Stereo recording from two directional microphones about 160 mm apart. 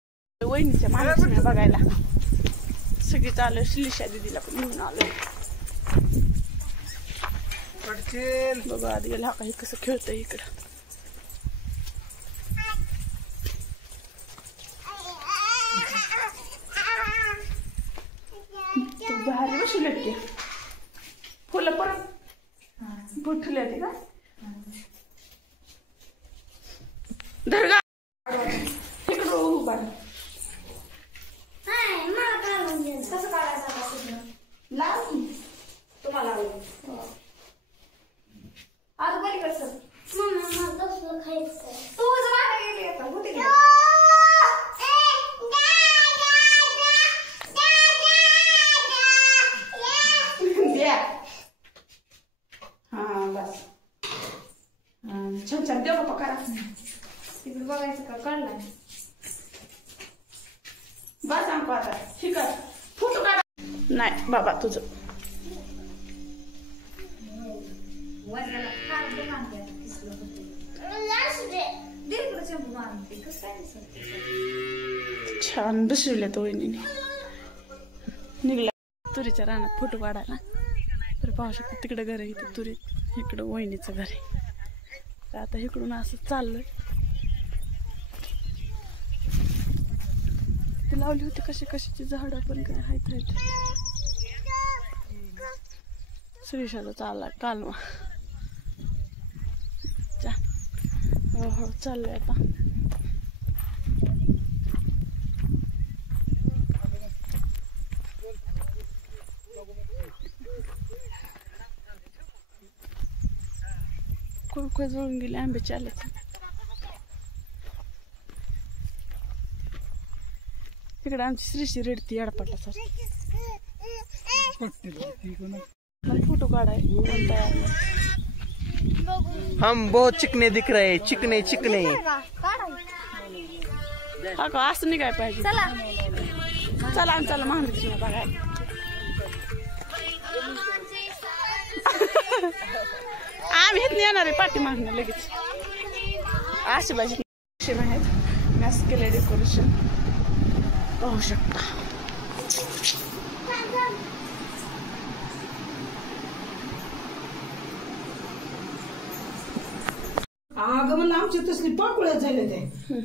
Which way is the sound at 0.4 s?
5° left (ahead or behind).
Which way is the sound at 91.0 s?
15° left (ahead or behind).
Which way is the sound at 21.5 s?
15° left (ahead or behind).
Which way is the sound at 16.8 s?
Centre (ahead or behind).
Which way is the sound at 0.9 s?
Centre (ahead or behind).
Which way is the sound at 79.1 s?
Centre (ahead or behind).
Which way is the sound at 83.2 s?
25° right (ahead or behind).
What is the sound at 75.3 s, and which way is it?
Speech, 5° right (ahead or behind).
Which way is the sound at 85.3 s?
10° left (ahead or behind).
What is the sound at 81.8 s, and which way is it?
Speech, 5° left (ahead or behind).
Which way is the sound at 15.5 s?
45° right (ahead or behind).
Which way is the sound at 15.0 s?
25° right (ahead or behind).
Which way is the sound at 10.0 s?
5° left (ahead or behind).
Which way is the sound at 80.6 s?
75° right (ahead or behind).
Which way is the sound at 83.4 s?
15° right (ahead or behind).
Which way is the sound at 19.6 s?
15° left (ahead or behind).